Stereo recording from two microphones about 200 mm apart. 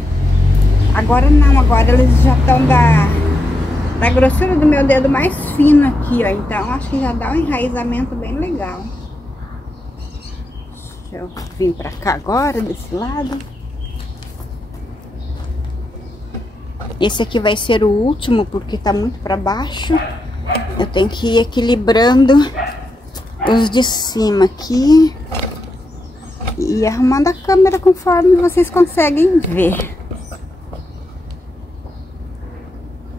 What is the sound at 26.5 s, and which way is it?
A woman's voice, 15° left (ahead or behind).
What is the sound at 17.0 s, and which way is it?
Speech, 25° left (ahead or behind).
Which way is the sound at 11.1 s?
15° left (ahead or behind).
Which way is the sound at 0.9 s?
10° left (ahead or behind).